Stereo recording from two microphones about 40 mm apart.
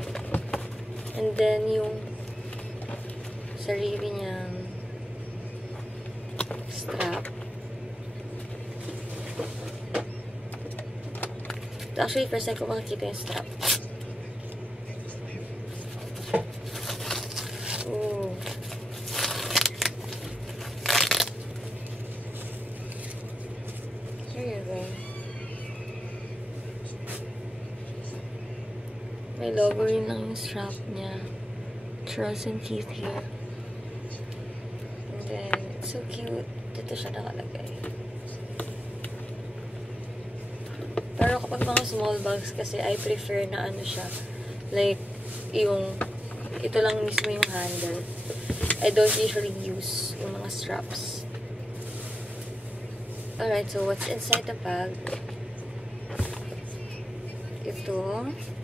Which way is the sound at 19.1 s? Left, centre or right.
Centre.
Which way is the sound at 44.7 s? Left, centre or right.
Centre.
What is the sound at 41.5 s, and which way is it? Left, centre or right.
Speech, centre.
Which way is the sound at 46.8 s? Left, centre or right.
Centre.